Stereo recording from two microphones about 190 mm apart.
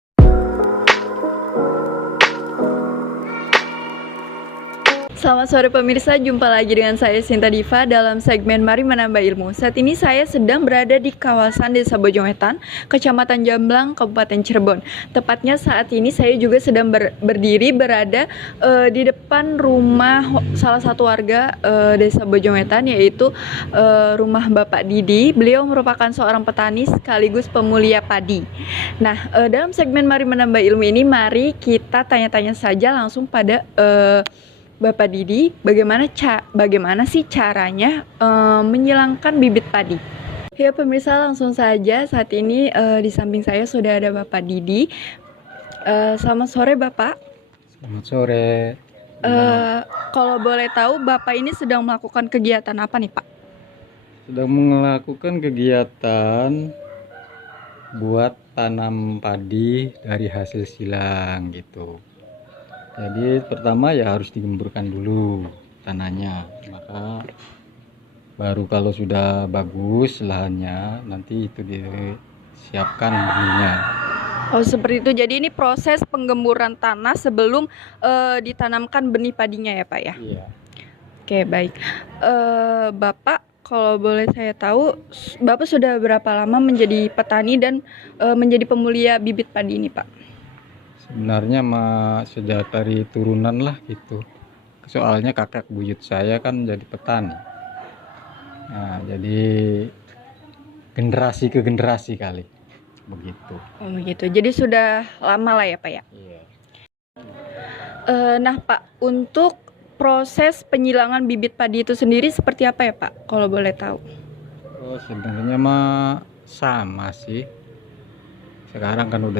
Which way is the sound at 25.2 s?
65° left (ahead or behind).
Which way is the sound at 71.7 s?
65° left (ahead or behind).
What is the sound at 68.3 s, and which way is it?
Speech, 60° left (ahead or behind).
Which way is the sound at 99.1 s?
60° left (ahead or behind).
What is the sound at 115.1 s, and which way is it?
A woman's voice, 60° left (ahead or behind).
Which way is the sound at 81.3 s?
65° left (ahead or behind).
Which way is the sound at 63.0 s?
50° left (ahead or behind).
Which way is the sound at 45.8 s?
50° left (ahead or behind).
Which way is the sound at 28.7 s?
90° left.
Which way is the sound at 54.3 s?
60° left (ahead or behind).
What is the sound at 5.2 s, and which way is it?
A woman's voice, 75° left (ahead or behind).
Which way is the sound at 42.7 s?
60° left (ahead or behind).